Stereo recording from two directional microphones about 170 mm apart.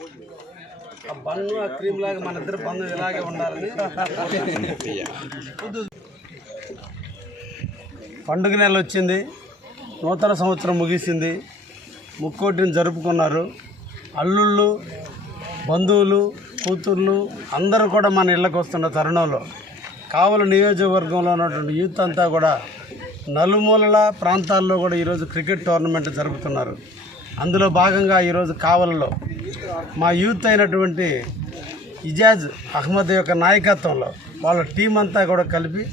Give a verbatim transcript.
ఆ బన్ను ఆ క్రీమ్ లాగా మన ఇద్దరు బన్ను ఇలాగే ఉండాలని పండుగ నెల వచ్చింది, నూతన సంవత్సరం ముగిసింది, ముక్కోటిని జరుపుకున్నారు. అల్లుళ్ళు, బంధువులు, కూతుర్లు అందరూ కూడా మన ఇళ్ళకి వస్తున్న తరుణంలో కావలి నియోజకవర్గంలో ఉన్నటువంటి యూత్ అంతా కూడా నలుమూలల ప్రాంతాల్లో కూడా ఈరోజు క్రికెట్ టోర్నమెంట్ జరుపుతున్నారు. అందులో భాగంగా ఈరోజు కావలిలో మా యూత్ అయినటువంటి ఇజాజ్ అహ్మద్ యొక్క నాయకత్వంలో వాళ్ళ టీం అంతా కూడా కలిపి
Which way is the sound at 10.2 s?
30° right (ahead or behind).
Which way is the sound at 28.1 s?
25° right (ahead or behind).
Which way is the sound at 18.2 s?
25° right (ahead or behind).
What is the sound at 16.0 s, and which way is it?
Speech, 30° right (ahead or behind).